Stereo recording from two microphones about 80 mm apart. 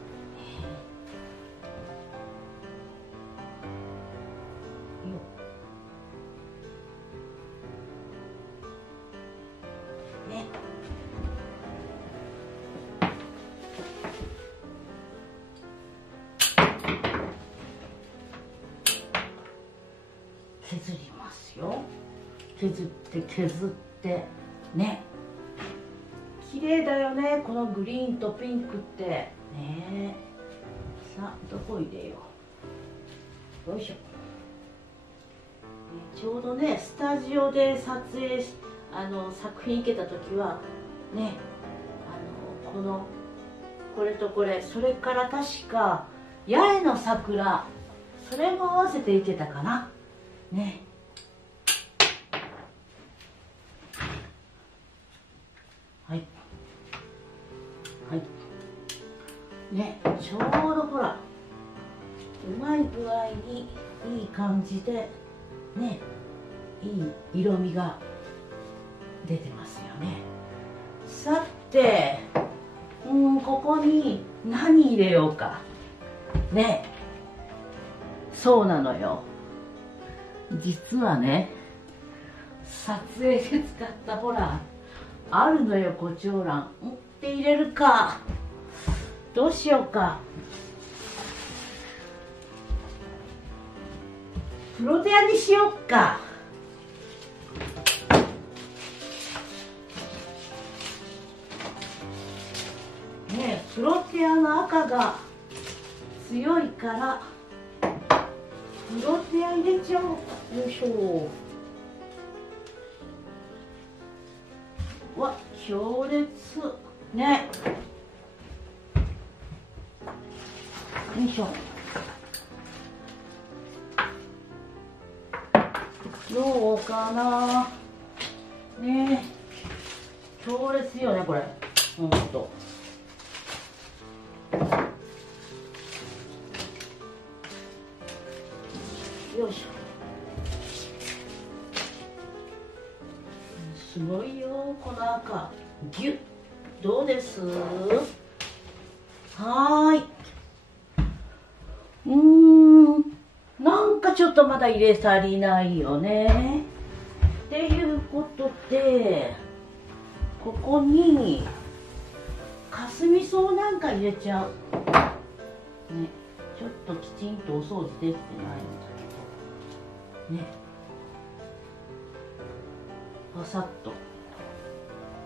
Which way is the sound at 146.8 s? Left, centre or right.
Centre.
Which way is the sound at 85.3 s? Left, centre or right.
Centre.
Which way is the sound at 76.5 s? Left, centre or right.
Left.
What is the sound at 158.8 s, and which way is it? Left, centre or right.
A woman's voice, centre.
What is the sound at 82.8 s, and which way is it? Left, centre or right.
A woman's voice, centre.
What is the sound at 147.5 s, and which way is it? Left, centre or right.
Speech, centre.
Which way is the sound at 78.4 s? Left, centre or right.
Centre.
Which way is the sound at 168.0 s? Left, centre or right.
Centre.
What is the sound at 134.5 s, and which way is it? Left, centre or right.
Music, centre.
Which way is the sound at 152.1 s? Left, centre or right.
Centre.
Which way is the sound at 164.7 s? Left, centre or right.
Centre.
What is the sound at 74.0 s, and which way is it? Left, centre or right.
A woman's voice, centre.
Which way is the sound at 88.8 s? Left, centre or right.
Centre.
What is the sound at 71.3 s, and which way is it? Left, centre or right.
Speech, centre.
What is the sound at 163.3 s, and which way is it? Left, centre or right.
A woman's voice, centre.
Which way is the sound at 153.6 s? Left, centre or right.
Centre.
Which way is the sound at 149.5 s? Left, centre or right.
Centre.